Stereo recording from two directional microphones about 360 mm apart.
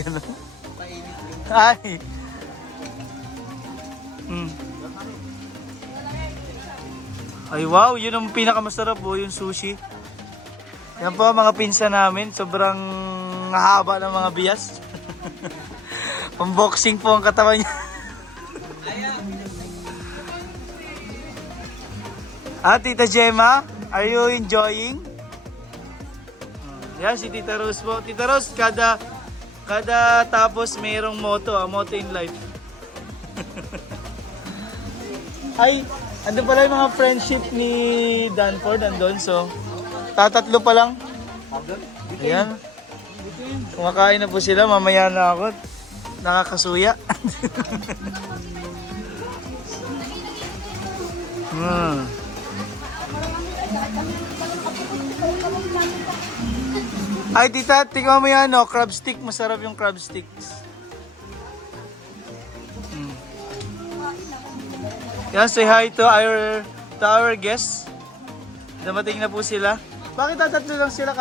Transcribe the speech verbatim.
Painit din. Ay. Mm. Ay wow, yun ang pinakamasarap po, yung sushi. Yan po mga pinsan namin, sobrang haba ng mga bias. Unboxing po ang katawan niya. Ah, Tita Gemma, are you enjoying? Yan si Tita Rose po. Tita Rose, kada kada tapos mayroong motto, ah, motto in life. Ay, andun pala yung mga friendship ni Danford andun, so tatatlo pa lang. Ayan. Kumakain na po sila, mamaya na ako. Nakakasuya. hmm. Ay, tita, tingnan mo yan, no? Crab stick. Masarap yung crab sticks. Hmm. Yan, say hi to our, to our guests. Damating na po sila. Bakit tatatlo lang sila?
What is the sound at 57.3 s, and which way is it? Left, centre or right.
Speech, centre.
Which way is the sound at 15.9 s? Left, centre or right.
Centre.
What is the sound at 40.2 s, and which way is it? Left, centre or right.
Speech, centre.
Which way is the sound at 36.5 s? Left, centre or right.
Centre.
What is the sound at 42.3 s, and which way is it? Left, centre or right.
Speech, centre.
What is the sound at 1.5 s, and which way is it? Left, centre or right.
Speech, centre.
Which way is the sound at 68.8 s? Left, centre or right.
Centre.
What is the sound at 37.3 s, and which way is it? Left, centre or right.
Speech, left.